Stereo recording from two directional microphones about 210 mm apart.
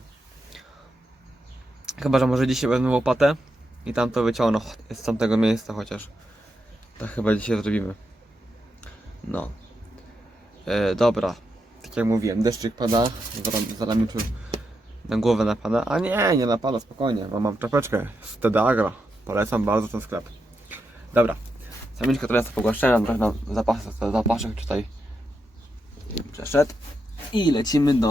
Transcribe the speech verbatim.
Chyba że może dzisiaj wezmę łopatę i tam to wyciągnę z tamtego miejsca chociaż. To chyba dzisiaj zrobimy. No. E, dobra. Tak jak mówiłem, deszczyk pada. Zaraz mi tu na głowę napada. A nie, nie napada, spokojnie. Bo mam czapeczkę z T D Agro. Polecam bardzo ten sklep. Dobra. Samiczkę teraz pogłaszczałem, trochę na zapasach, zapaszek tutaj przeszedł. I lecimy do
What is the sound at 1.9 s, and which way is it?
Speech, centre (ahead or behind).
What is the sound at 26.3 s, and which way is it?
Speech, 15° left (ahead or behind).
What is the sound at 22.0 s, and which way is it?
Speech, centre (ahead or behind).